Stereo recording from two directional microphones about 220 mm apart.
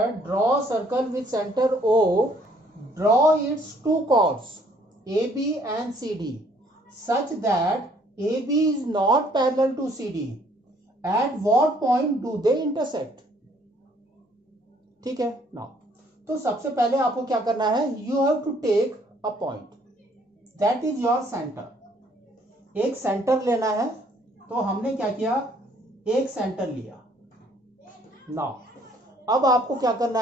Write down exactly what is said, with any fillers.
Draw a circle with center O. Draw its two chords A B and C D such that A B is not parallel to C D. At what point do they intersect? ठीक है ना. तो सबसे पहले आपको क्या करना है, you have to take a point that is your center. एक सेंटर लेना है. तो हमने क्या किया, एक सेंटर लिया. नाउ अब आपको क्या करना है,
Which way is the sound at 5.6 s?
15° right (ahead or behind).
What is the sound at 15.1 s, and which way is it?
A woman's voice, 15° right (ahead or behind).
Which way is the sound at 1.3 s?
20° right (ahead or behind).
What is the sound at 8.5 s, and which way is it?
Speech, 20° right (ahead or behind).